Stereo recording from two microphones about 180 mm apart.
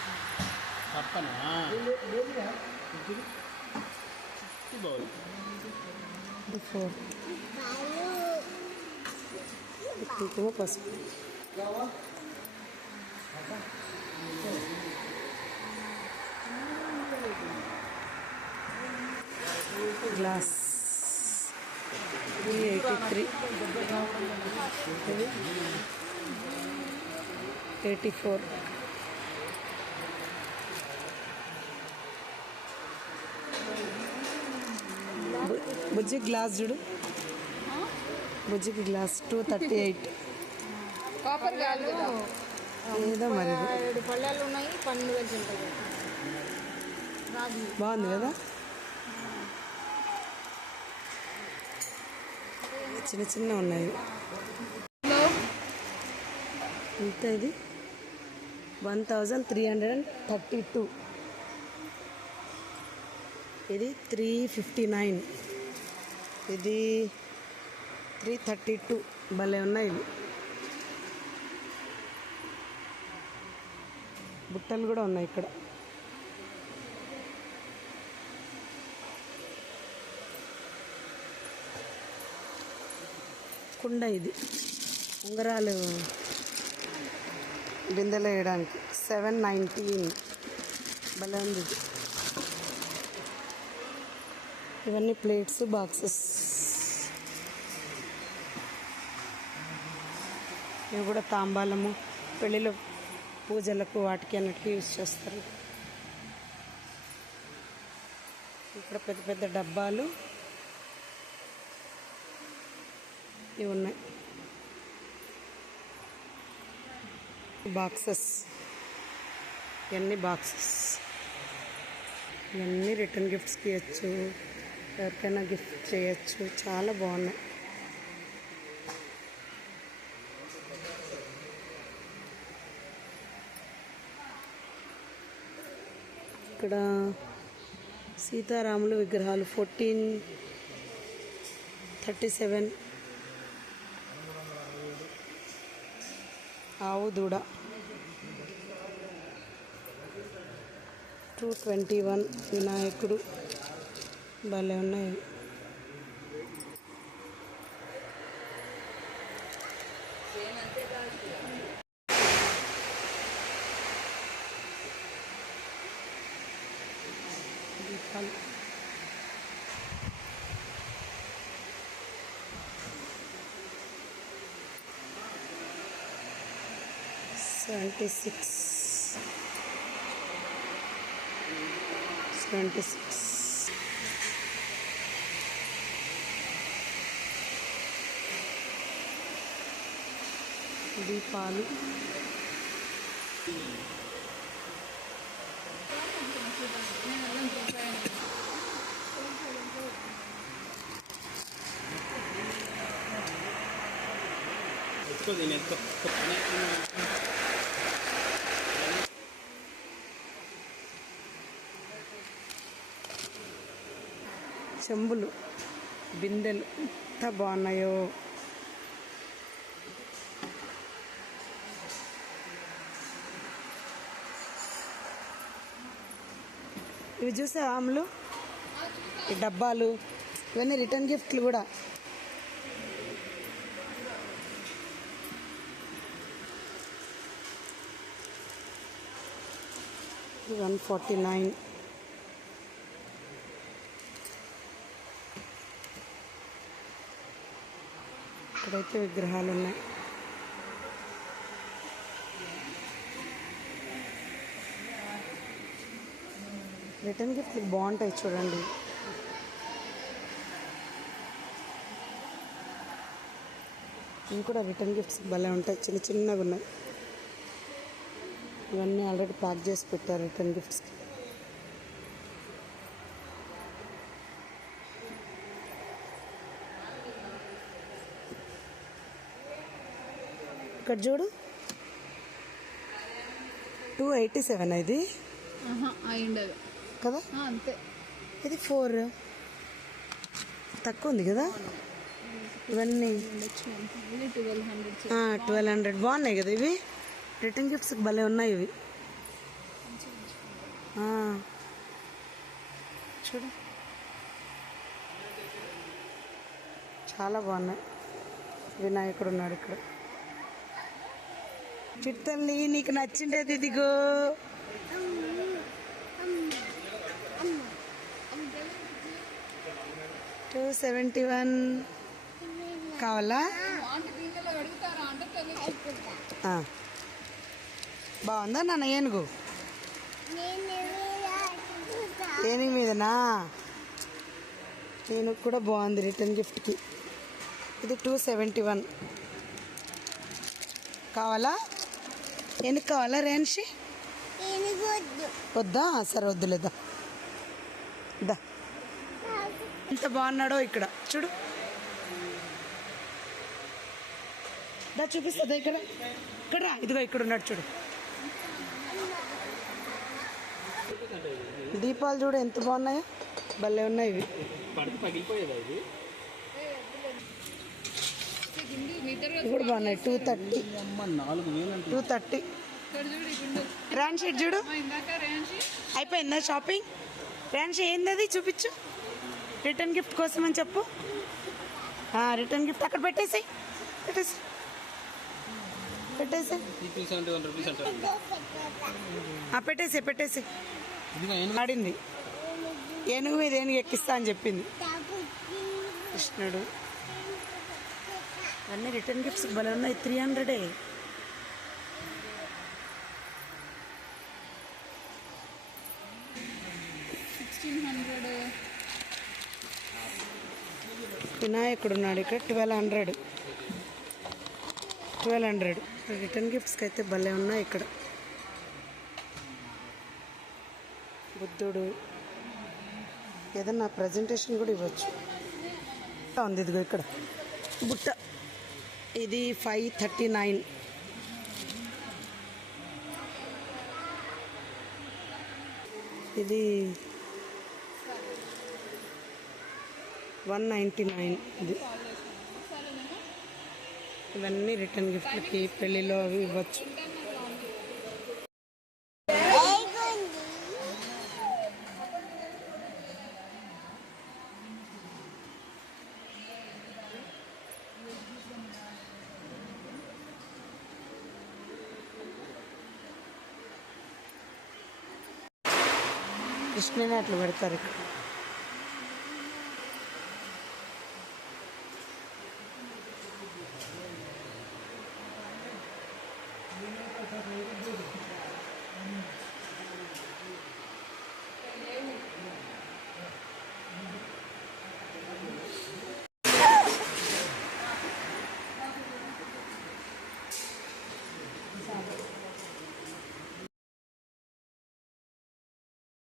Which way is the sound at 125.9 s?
15° left (ahead or behind).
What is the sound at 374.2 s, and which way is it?
A woman's voice, centre (ahead or behind).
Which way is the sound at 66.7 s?
5° left (ahead or behind).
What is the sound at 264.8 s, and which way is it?
Speech, 20° left (ahead or behind).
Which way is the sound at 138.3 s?
10° left (ahead or behind).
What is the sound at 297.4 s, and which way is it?
Speech, 20° left (ahead or behind).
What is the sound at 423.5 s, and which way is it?
Speech, 5° left (ahead or behind).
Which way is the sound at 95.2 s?
20° left (ahead or behind).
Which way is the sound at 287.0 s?
20° left (ahead or behind).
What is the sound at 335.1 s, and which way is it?
Speech, 20° left (ahead or behind).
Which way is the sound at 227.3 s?
10° left (ahead or behind).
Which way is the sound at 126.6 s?
5° left (ahead or behind).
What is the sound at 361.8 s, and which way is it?
A woman's voice, 5° left (ahead or behind).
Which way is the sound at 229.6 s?
15° left (ahead or behind).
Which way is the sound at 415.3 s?
Centre (ahead or behind).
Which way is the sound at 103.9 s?
Centre (ahead or behind).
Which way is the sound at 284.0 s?
10° left (ahead or behind).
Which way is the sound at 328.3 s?
5° left (ahead or behind).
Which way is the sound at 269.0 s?
25° left (ahead or behind).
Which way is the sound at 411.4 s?
5° left (ahead or behind).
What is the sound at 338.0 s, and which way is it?
Speech, 10° left (ahead or behind).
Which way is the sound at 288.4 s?
20° left (ahead or behind).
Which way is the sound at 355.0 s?
40° left (ahead or behind).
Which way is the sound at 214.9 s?
10° left (ahead or behind).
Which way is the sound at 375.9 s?
5° right (ahead or behind).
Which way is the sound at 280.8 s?
20° left (ahead or behind).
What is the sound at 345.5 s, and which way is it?
Speech, 30° left (ahead or behind).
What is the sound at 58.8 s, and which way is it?
Speech, 10° left (ahead or behind).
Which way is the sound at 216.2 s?
5° left (ahead or behind).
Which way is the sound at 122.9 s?
10° left (ahead or behind).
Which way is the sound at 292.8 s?
15° left (ahead or behind).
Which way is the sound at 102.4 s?
10° left (ahead or behind).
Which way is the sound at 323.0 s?
5° left (ahead or behind).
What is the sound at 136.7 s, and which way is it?
Speech, 5° left (ahead or behind).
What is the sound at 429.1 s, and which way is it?
Speech, 5° right (ahead or behind).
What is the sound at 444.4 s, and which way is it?
Speech, 15° left (ahead or behind).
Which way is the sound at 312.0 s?
15° left (ahead or behind).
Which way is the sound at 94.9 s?
40° left (ahead or behind).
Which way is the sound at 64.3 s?
5° right (ahead or behind).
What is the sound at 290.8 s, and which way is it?
Speech, 15° left (ahead or behind).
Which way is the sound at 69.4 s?
25° left (ahead or behind).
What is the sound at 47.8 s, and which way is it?
Speech, 5° left (ahead or behind).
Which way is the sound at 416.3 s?
10° left (ahead or behind).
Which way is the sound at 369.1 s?
60° left (ahead or behind).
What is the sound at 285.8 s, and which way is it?
Speech, 45° right (ahead or behind).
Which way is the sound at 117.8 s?
10° left (ahead or behind).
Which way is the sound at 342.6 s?
Centre (ahead or behind).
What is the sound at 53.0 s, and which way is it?
Speech, centre (ahead or behind).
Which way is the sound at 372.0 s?
Centre (ahead or behind).